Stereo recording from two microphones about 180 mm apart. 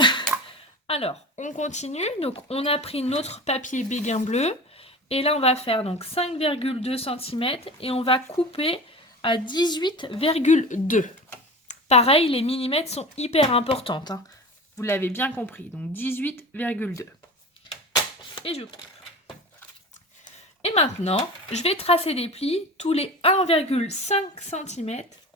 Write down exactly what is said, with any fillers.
Alors, on continue. Donc, on a pris notre papier béguin bleu. Et là, on va faire donc cinq virgule deux centimètres et on va couper à dix-huit virgule deux. Pareil, les millimètres sont hyper importantes. Hein. Vous l'avez bien compris. Donc, dix-huit virgule deux. Et je coupe. Et maintenant, je vais tracer des plis tous les un virgule cinq centimètres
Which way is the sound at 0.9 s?
35° left (ahead or behind).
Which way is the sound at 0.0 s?
25° left (ahead or behind).